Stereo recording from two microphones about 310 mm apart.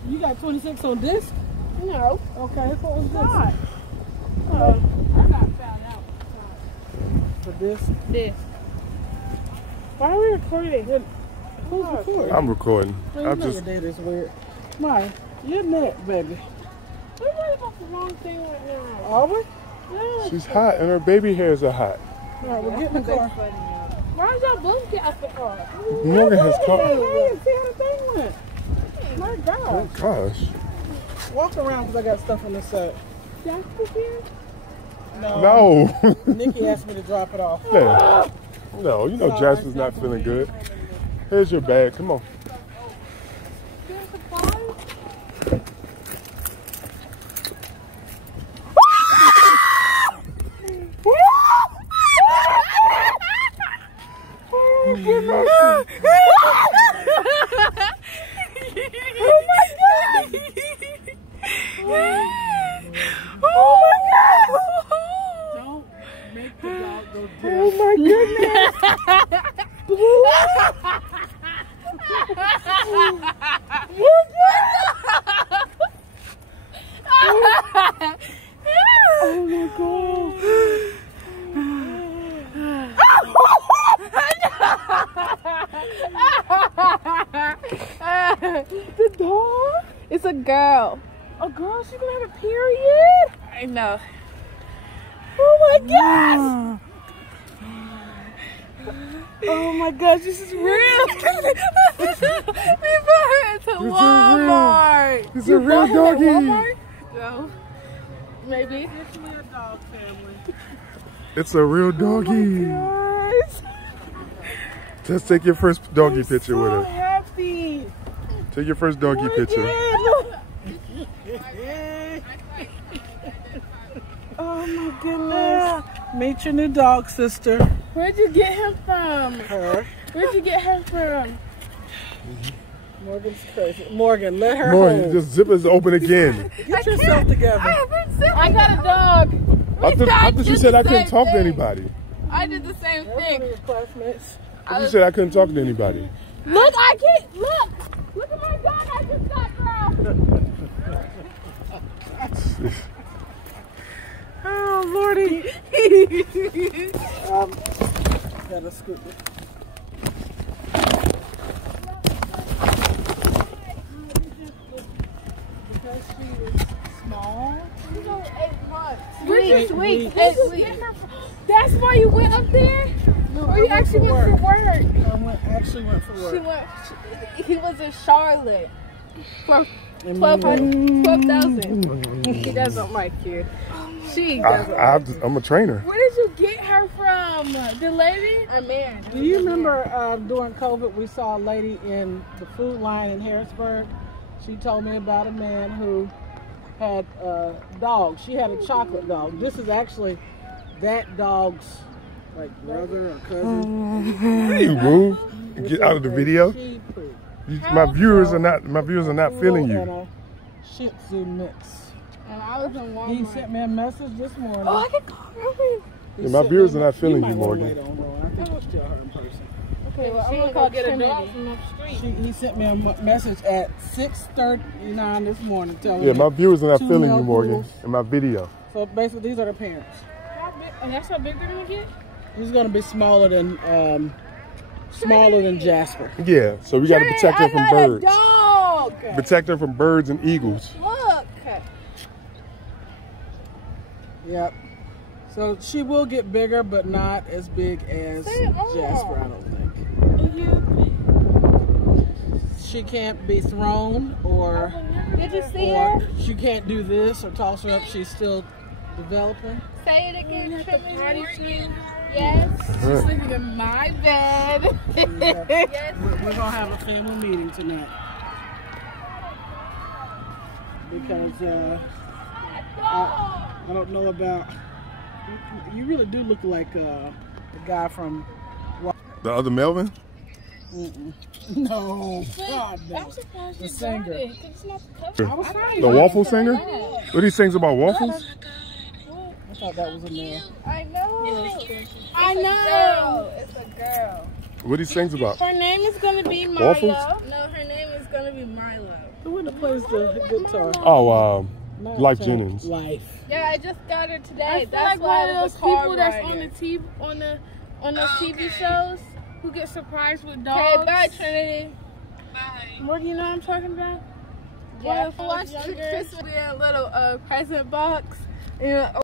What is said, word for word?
You got twenty-six on disc? No. Okay, what was this? Uh, I got found out. For disc? Disc. Why are we recording? You're, who's oh, recording? I'm recording. Well, I'm just. Your dad is weird. Mine, you're net, baby. We're worried about the wrong thing right now. Are we? Yeah. She's hot, and her baby hairs are hot. All right, we'll get in the car. Why is y'all both get out the car? Morgan has car. Hey, see how the thing went. My gosh. Oh gosh. Walk around because I got stuff on this side. Jack was here? No. No. Nikki asked me to drop it off. Yeah. No, you know so Jasper's not feeling good. Here's your bag. Come on. The dog? It's a girl. A girl? She's gonna have a period? I know. Oh my gosh! Oh my gosh, this is real! We bought it to Walmart! This is a real doggy! Walmart? No. Maybe. It's a real dog family. It's a real doggy. Oh my gosh. Just take your first doggy I'm picture so with her. Happy. Take your first doggy Look picture. Oh my goodness. Meet your new dog sister. Where'd you get him from? Her. Where'd you get him from? Morgan's crazy. Morgan, let her Morgan, hold. Just zip is open again. Get I yourself can't. together. I haven't zipped. I got a dog. I thought, I thought you said I couldn't talk thing. to anybody. I did the same thing. Your classmates. I you said I couldn't talk to anybody. Look, I can't. Look. Look at my dog I just got, girl. Oh, Lordy. um, gotta scoop it. Eight weeks. Eight weeks. That's why you went up there? No, or you went actually went work. for work? I went, actually went for work. She went, she, he was in Charlotte for twelve thousand. He doesn't like you. She doesn't. I, I, I'm a trainer. Where did you get her from? The lady? A man. Do you remember uh, during COVID we saw a lady in the food line in Harrisburg? She told me about a man who had a dog. She had a chocolate dog. This is actually that dog's like brother or cousin. Hey, Woo, get out of the video. You, my viewers are not. My viewers are not feeling you. Shih Tzu mix. And I was in Walmart. He sent me a message this morning. Oh, I can call her. Yeah, my viewers are not feeling you, Morgan. I think you'll still her in person. Okay, well, I'm gonna call get a dog from up the street. She, he sent me a message at six thirty-nine this morning telling yeah, me. Yeah, my viewers are not feeling you, Morgan, rules. in my video. So basically, these are the parents. How big, and that's how big they're gonna get? He's gonna be smaller than um, smaller than Jasper. Yeah, so we gotta Trey, protect her from birds. Dog. Protect her from birds and eagles. Look. Yep. So she will get bigger, but not as big as Jasper, I don't think. You, she can't be thrown or, Did you see or her? she can't do this or toss her up. She's still developing. Say it again, Morgan. Yes. She's sleeping in my bed. Yes. We're, we're gonna have a family meeting tonight because uh, I, I don't know about. You really do look like uh, the guy from... The other Melvin? Mm-mm. No, God, no. The singer. The waffle singer? What he sings about waffles? I thought that was a man. I know. I know. It's a girl. What he sings about? Her name is going to be Milo. Waffles? No, her name is going to be Milo. Who would have plays the guitar? Oh, um... Life Jennings. Life. Yeah, I just got her today. I that's like one of those people that's rider. on the T V on the on those oh, T V okay. shows who get surprised with dogs. Okay, bye Trinity. Bye. Morgan, you know what I'm talking about? Yeah. Well, watch Christmas in a little uh, present box. And,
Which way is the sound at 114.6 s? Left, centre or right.
Centre.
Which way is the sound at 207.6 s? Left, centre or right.
Centre.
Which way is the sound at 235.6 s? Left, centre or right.
Centre.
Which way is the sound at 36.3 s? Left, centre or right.
Centre.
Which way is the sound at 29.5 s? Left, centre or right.
Centre.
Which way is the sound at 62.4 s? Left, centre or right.
Centre.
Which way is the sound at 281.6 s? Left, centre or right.
Centre.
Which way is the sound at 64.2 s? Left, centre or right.
Centre.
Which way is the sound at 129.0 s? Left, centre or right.
Centre.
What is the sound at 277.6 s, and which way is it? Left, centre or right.
Speech, centre.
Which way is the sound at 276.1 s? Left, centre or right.
Left.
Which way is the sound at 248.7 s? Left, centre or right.
Centre.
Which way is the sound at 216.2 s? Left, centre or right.
Centre.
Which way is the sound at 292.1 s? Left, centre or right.
Centre.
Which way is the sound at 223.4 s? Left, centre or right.
Centre.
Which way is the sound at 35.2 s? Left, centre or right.
Left.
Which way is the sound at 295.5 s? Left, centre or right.
Left.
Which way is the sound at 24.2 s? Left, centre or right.
Left.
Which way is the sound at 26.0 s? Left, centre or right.
Left.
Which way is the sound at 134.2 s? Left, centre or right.
Centre.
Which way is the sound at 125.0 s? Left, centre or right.
Centre.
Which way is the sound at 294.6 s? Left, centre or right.
Centre.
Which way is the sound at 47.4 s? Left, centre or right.
Right.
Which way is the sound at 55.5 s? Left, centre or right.
Centre.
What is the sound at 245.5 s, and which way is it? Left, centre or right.
Speech, left.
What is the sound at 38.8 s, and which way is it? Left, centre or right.
Speech, centre.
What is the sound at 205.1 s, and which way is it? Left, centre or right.
Speech, centre.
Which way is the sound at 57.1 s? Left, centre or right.
Centre.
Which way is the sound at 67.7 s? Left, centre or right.
Centre.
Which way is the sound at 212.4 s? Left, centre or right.
Centre.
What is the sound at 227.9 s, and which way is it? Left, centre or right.
Speech, centre.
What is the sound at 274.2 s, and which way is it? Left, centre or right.
Speech, left.